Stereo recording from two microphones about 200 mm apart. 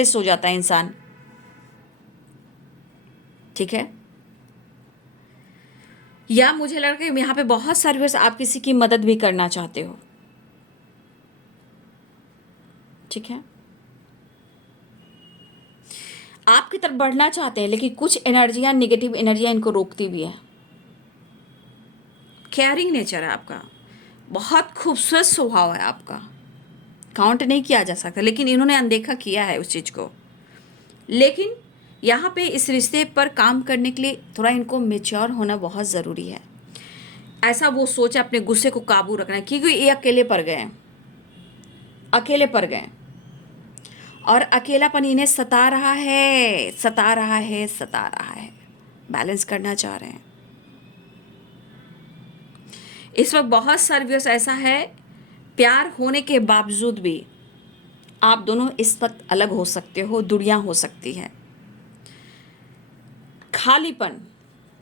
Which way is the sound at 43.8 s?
40° left (ahead or behind).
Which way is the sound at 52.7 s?
45° left (ahead or behind).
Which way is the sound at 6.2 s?
45° left (ahead or behind).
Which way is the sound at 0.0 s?
30° left (ahead or behind).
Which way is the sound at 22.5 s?
50° left (ahead or behind).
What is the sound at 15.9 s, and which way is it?
Speech, 45° left (ahead or behind).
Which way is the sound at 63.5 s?
30° left (ahead or behind).